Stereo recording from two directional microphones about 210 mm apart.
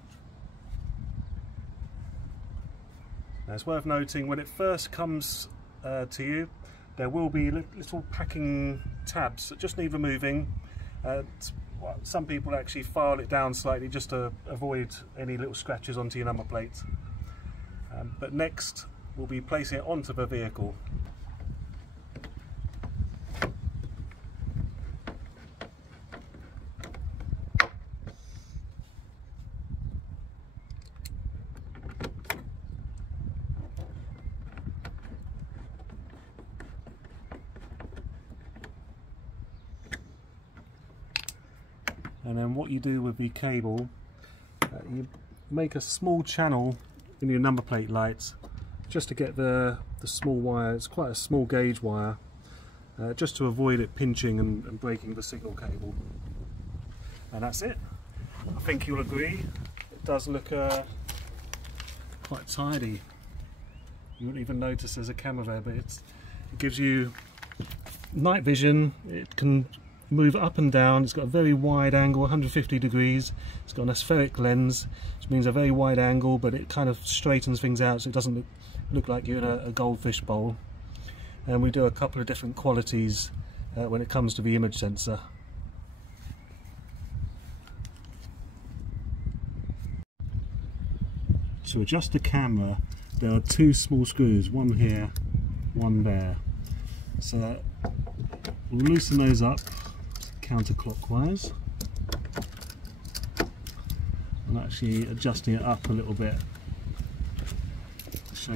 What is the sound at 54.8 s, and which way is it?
Speech, 15° right (ahead or behind).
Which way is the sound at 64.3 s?
35° right (ahead or behind).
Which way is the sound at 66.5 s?
25° right (ahead or behind).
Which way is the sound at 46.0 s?
15° right (ahead or behind).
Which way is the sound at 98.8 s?
40° right (ahead or behind).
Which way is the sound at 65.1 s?
35° right (ahead or behind).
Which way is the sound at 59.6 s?
25° right (ahead or behind).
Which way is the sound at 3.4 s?
15° right (ahead or behind).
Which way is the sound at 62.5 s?
25° right (ahead or behind).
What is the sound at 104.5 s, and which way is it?
Speech, 40° right (ahead or behind).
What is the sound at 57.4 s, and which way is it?
Speech, 15° right (ahead or behind).